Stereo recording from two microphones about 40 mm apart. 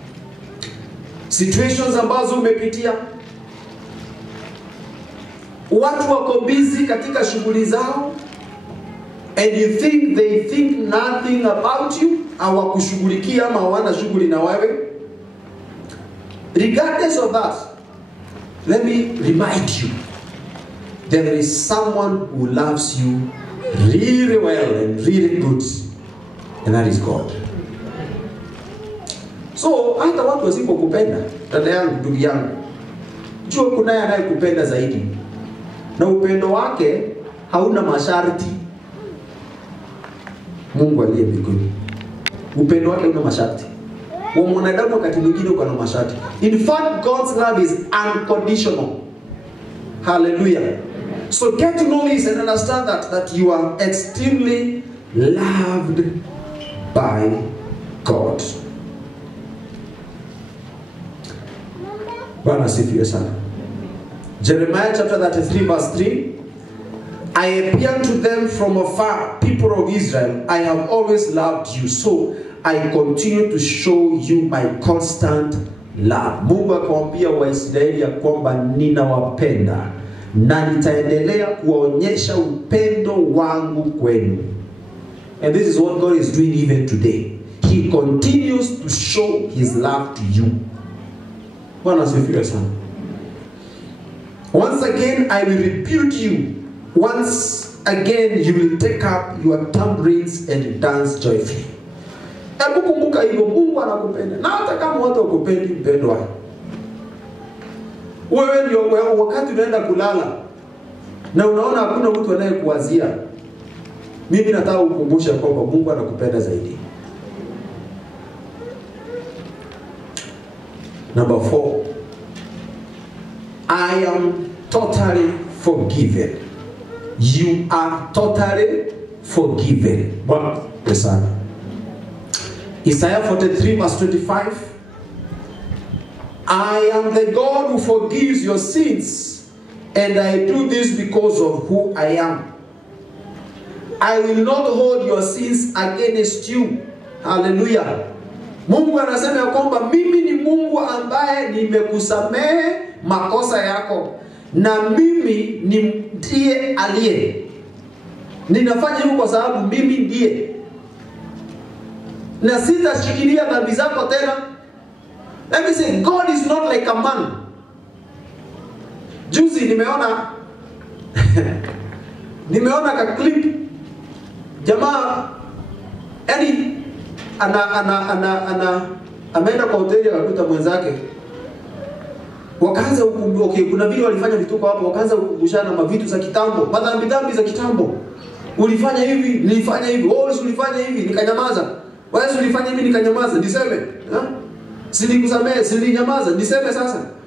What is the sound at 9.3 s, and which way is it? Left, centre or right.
A man's voice, centre.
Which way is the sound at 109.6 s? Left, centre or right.
Centre.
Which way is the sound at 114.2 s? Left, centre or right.
Centre.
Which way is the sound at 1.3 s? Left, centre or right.
Centre.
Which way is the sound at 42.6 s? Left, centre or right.
Centre.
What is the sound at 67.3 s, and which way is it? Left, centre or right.
A man's voice, centre.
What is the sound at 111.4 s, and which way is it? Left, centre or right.
A man's voice, centre.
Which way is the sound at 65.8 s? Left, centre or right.
Centre.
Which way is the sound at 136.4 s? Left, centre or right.
Centre.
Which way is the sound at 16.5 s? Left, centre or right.
Centre.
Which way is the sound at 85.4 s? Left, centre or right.
Centre.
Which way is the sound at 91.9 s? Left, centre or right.
Centre.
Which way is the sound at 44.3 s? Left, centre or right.
Centre.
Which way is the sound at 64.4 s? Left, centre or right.
Centre.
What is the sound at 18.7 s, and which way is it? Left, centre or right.
A man's voice, centre.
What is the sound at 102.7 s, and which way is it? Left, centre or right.
A man's voice, centre.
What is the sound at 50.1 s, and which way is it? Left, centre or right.
Speech, centre.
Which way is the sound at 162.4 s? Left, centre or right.
Centre.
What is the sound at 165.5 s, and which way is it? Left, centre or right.
Speech, centre.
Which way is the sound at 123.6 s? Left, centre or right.
Centre.